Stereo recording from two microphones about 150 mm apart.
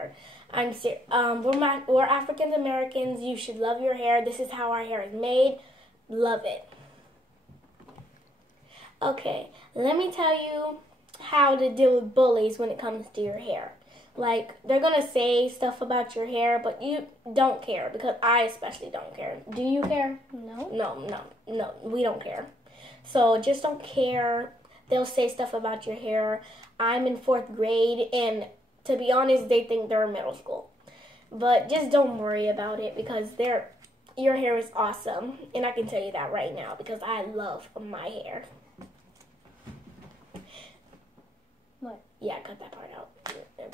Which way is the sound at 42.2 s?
35° right (ahead or behind).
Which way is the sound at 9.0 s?
35° right (ahead or behind).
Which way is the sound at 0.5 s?
35° right (ahead or behind).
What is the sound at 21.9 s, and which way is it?
A woman's voice, 35° right (ahead or behind).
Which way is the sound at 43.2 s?
25° right (ahead or behind).